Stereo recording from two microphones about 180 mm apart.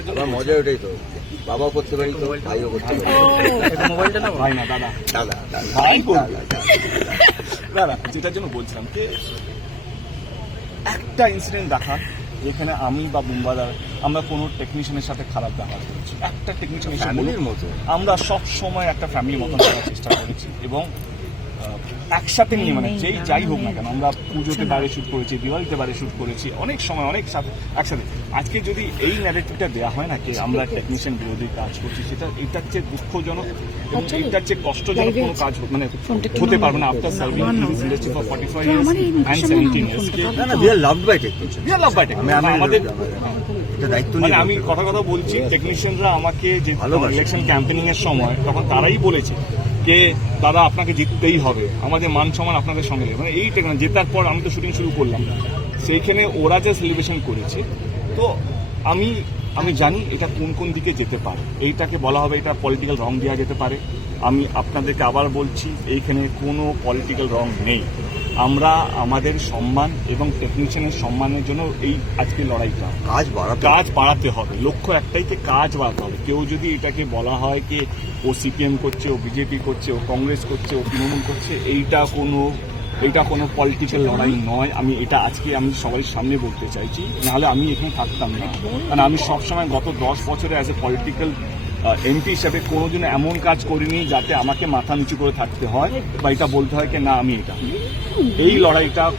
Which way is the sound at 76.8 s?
35° right (ahead or behind).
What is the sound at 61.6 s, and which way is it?
Speech, 30° right (ahead or behind).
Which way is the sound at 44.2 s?
30° right (ahead or behind).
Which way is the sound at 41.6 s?
40° right (ahead or behind).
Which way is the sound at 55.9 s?
30° right (ahead or behind).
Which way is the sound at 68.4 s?
30° right (ahead or behind).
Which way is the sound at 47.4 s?
25° right (ahead or behind).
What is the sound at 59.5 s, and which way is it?
Speech, 25° right (ahead or behind).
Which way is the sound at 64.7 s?
30° right (ahead or behind).